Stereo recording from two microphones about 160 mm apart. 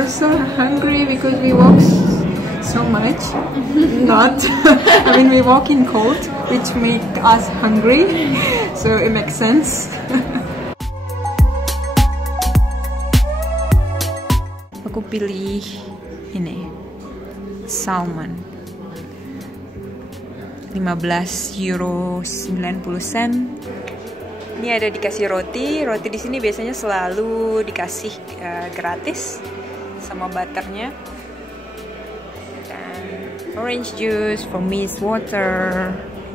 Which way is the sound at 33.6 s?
5° left (ahead or behind).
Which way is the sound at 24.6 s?
5° left (ahead or behind).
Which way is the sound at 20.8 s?
Centre (ahead or behind).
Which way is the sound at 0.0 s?
20° right (ahead or behind).